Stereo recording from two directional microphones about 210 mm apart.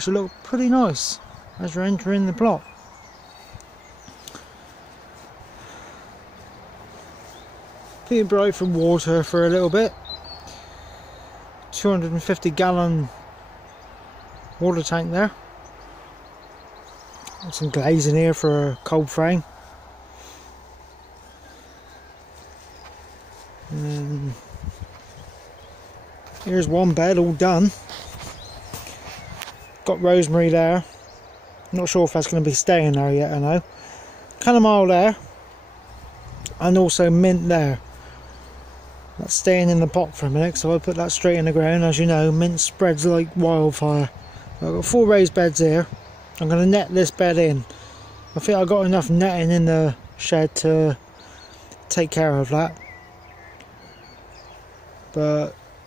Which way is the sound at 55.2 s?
5° left (ahead or behind).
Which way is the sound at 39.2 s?
Centre (ahead or behind).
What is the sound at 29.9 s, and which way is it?
Speech, centre (ahead or behind).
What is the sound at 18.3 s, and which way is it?
Speech, 10° left (ahead or behind).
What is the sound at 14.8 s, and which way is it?
Speech, centre (ahead or behind).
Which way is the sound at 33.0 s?
20° left (ahead or behind).